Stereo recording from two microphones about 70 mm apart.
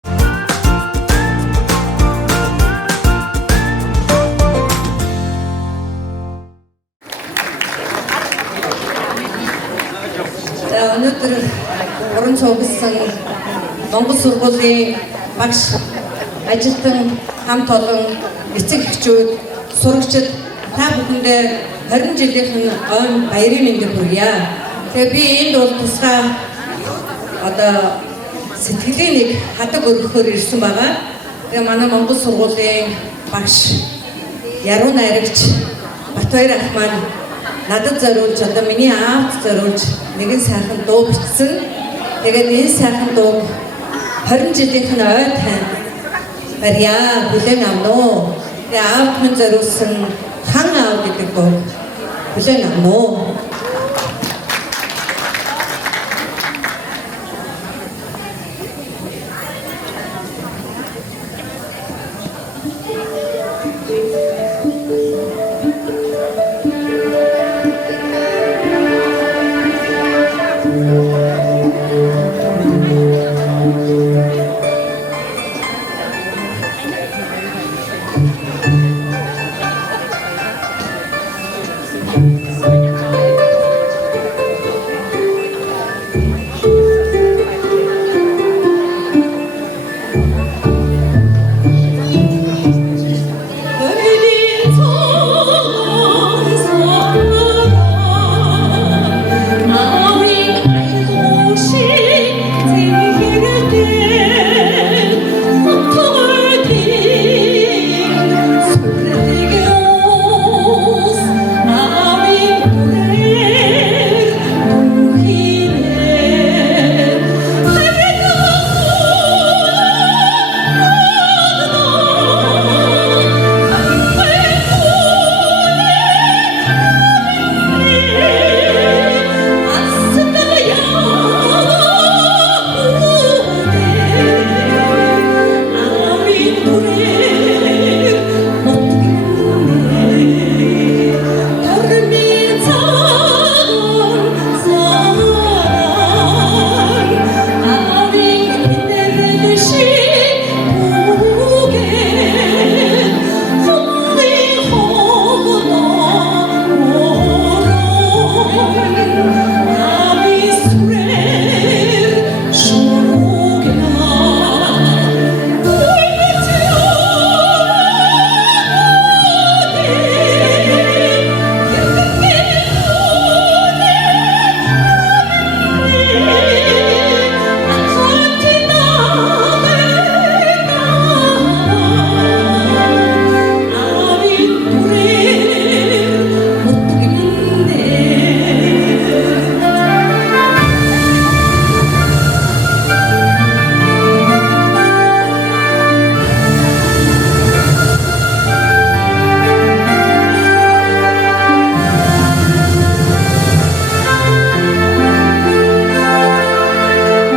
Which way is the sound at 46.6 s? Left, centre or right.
Right.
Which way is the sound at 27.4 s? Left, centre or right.
Right.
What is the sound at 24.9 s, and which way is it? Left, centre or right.
A woman's voice, right.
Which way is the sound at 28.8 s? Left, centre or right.
Right.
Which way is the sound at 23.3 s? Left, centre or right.
Right.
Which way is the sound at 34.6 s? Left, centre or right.
Right.